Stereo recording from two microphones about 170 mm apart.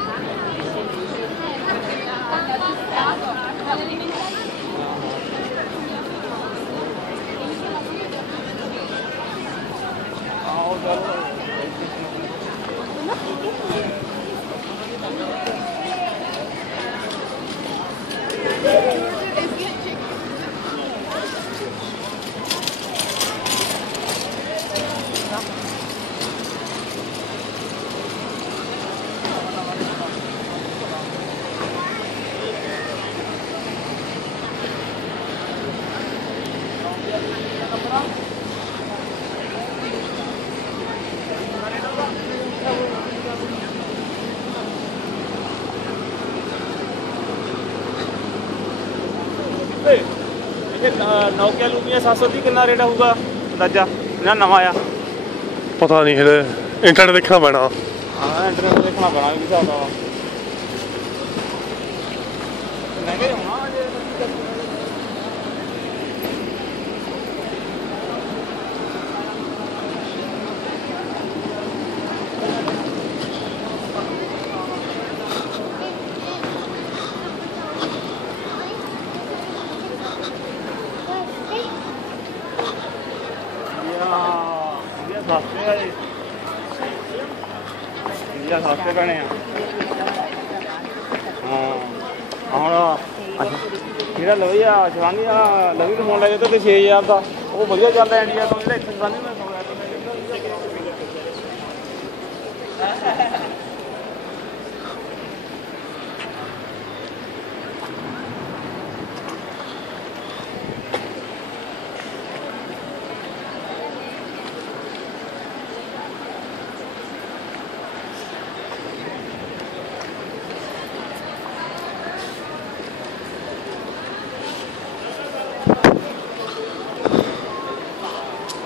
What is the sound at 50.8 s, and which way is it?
Speech, 40° right (ahead or behind).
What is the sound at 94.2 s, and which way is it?
A man's voice, 50° right (ahead or behind).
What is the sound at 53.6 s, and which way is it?
Speech, 15° right (ahead or behind).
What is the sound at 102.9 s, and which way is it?
Chatter, 60° left (ahead or behind).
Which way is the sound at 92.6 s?
35° right (ahead or behind).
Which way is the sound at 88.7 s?
55° right (ahead or behind).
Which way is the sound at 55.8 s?
5° left (ahead or behind).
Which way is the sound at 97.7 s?
20° right (ahead or behind).